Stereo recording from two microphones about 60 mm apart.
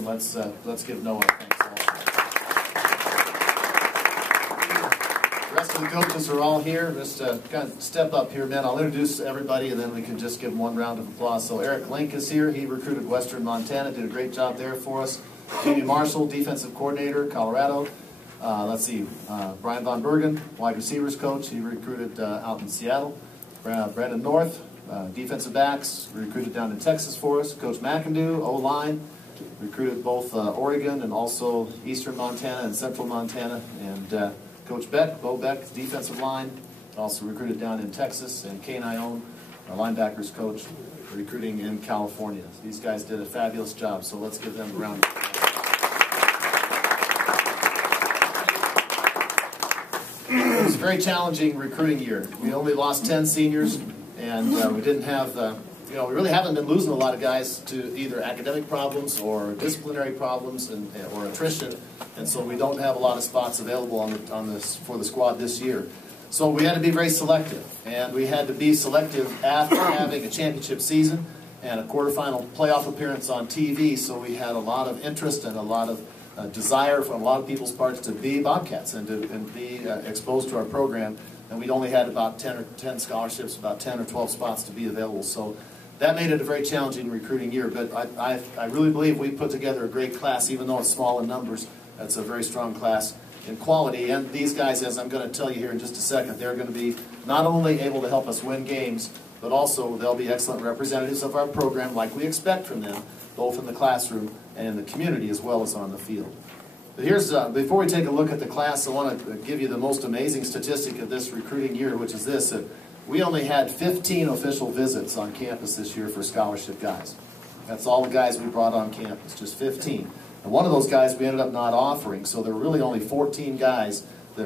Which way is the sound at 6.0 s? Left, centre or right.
Centre.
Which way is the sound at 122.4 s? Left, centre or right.
Centre.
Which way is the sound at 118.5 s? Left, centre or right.
Centre.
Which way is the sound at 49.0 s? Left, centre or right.
Right.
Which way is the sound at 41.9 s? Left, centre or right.
Centre.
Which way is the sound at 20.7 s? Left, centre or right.
Centre.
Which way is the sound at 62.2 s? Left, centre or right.
Centre.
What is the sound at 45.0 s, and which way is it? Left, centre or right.
Speech, right.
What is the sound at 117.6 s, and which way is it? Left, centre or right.
Speech, centre.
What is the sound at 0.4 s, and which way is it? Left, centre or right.
A man's voice, centre.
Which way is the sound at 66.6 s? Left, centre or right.
Centre.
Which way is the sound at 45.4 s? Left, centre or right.
Right.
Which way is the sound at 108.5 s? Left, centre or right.
Centre.